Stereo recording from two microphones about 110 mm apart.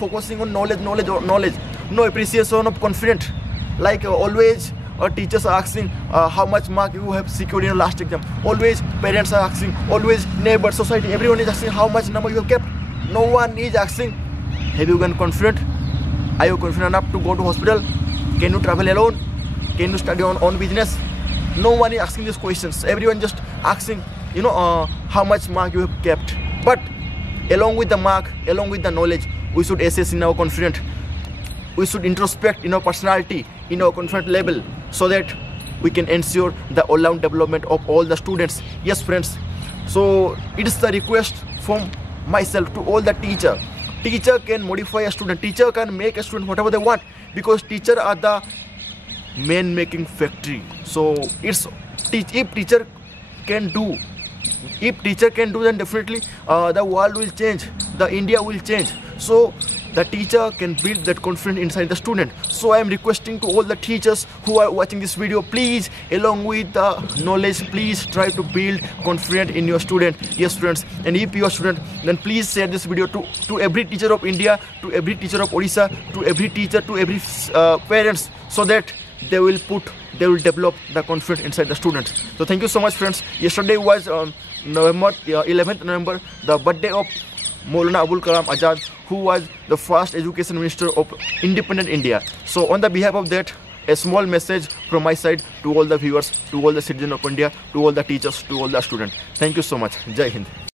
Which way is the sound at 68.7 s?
20° right (ahead or behind).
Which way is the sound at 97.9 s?
Centre (ahead or behind).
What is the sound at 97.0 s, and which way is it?
Speech, 15° left (ahead or behind).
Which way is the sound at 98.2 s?
15° left (ahead or behind).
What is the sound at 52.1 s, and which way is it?
A man's voice, centre (ahead or behind).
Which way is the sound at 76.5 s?
Centre (ahead or behind).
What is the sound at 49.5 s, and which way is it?
A man's voice, centre (ahead or behind).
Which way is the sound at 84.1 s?
15° left (ahead or behind).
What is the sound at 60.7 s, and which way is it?
Speech, 15° left (ahead or behind).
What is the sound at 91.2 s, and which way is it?
Speech, 15° right (ahead or behind).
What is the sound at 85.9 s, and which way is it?
Speech, 5° right (ahead or behind).